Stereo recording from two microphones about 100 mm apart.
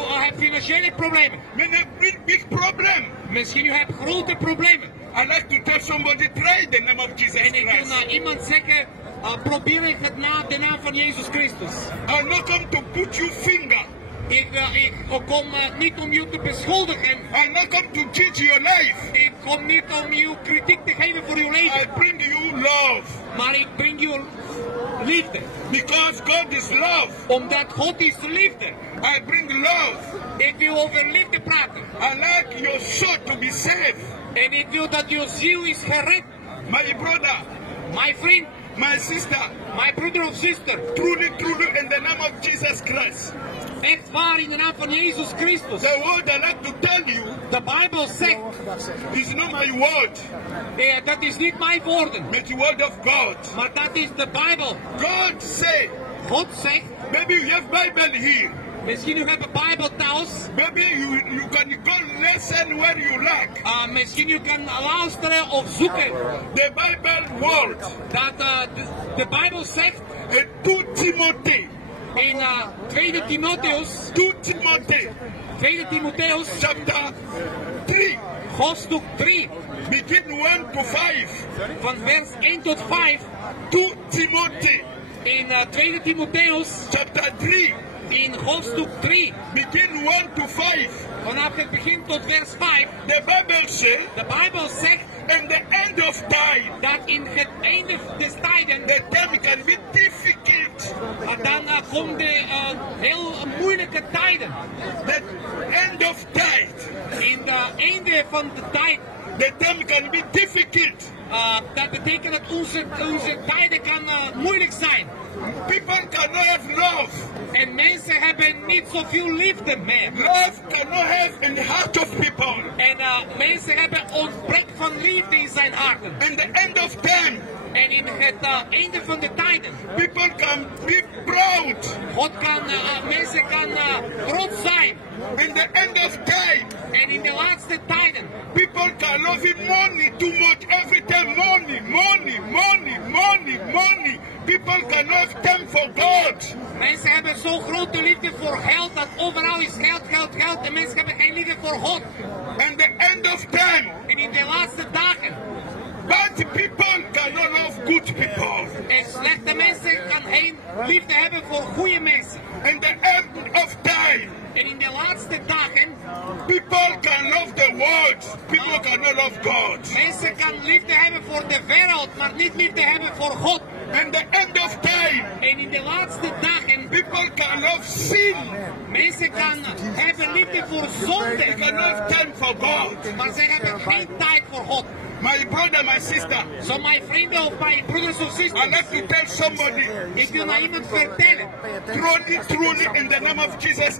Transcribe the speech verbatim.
hebt financiële problemen. Men heeft big, big problem. Misschien u hebt grote problemen. I like to tell somebody, try the name of Jesus Christ. En ik wil naar iemand zeggen, uh, probeer ik het na de naam van Jezus Christus. I'm not come to put you finger. Ik, uh, ik kom uh, niet om u te beschuldigen. I'm not come to teach your life. Ik kom niet om u kritiek te geven voor uw leven. I bring you love. Maar ik breng u liefde. Because God is love. Omdat God is liefde. I bring love. Ik wil over liefde praten. I like your soul to be saved. En ik wil dat uw ziel is gered. My brother. My friend. My sister. My brother or sister. Truly, truly in the name of Jesus Christ. Echt waar in de naam van Jezus Christus. The word I like to tell you. The Bible zegt. Is not my word. Eh, dat is niet mijn woorden. But the word of God. Maar dat is de Bijbel. God said. God zegt. Maybe you have Bible here. Misschien u hebt een Bijbel thuis. Maybe you, you can go listen where you like. Uh, misschien u kan luisteren of zoeken. The Bible word. Dat uh, de, de Bijbel zegt. In twee Timotheus. In uh, tweede Timotheus. twee Timotheus. tweede Timotheus. Chapter drie. Hoofdstuk drie. Begin one to five. Van vers één tot vijf. twee Timotheus. In uh, tweede Timotheus. Chapter drie. In hoofdstuk drie. Begin one to five. Vanaf het begin tot vers vijf. The Bible says. De Bijbel zegt. In the end of time. Dat in het einde des tijden. The time can be difficult. Dan uh, komen de uh, heel moeilijke tijden. The end of tijd. In het einde van de tijd. The time can be difficult. Uh, dat betekent dat onze, onze tijden kan uh, moeilijk zijn. People cannot have love. En mensen hebben niet zoveel liefde meer. Love cannot have in the heart of people. En uh, mensen hebben ontbrek van liefde in zijn harten. In the end of time. En in het uh, einde van de tijden. People can be proud. God kan, uh, mensen kan uh, trots zijn. In the end of time. En in de laatste tijden. People can love money too much every time. Money, money, money, money, money. People cannot have time for God. Mensen hebben zo'n grote liefde voor geld dat overal is geld, geld, geld. En mensen hebben geen liefde voor God. And the end of time. En in de laatste dagen. Bad people cannot love good people. En slechte mensen kan geen liefde hebben voor goede mensen. In the end of time. En in de laatste dagen. People can love the world. People cannot love God. Mensen kan liefde hebben voor de wereld, maar niet liefde hebben voor God. In the end of time. En in de laatste dagen. People can love sin. Mensen kan hebben liefde voor zonde. They cannot have time for God. Maar ze hebben geen tijd voor God. My brother, my sister. So my friend of my brothers or sisters. I like to tell somebody. Ik wil naar iemand vertellen. Truly, truly in the name of Jesus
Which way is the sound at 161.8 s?
55° left (ahead or behind).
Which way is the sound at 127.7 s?
50° left (ahead or behind).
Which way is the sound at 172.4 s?
55° left (ahead or behind).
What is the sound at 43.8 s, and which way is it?
A man's voice, 55° left (ahead or behind).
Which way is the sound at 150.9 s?
50° left (ahead or behind).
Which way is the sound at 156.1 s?
50° left (ahead or behind).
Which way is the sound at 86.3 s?
70° left (ahead or behind).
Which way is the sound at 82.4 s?
65° left (ahead or behind).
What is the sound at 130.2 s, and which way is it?
A man's voice, 65° left (ahead or behind).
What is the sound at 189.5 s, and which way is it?
A man's voice, 40° left (ahead or behind).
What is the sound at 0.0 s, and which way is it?
A man's voice, 65° left (ahead or behind).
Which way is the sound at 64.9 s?
65° left (ahead or behind).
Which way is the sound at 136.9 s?
45° left (ahead or behind).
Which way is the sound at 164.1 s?
55° left (ahead or behind).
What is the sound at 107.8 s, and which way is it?
A man's voice, 70° left (ahead or behind).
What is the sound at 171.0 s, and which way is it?
Speech, 50° left (ahead or behind).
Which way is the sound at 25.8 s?
65° left (ahead or behind).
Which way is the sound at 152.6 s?
50° left (ahead or behind).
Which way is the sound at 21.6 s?
60° left (ahead or behind).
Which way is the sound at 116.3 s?
60° left (ahead or behind).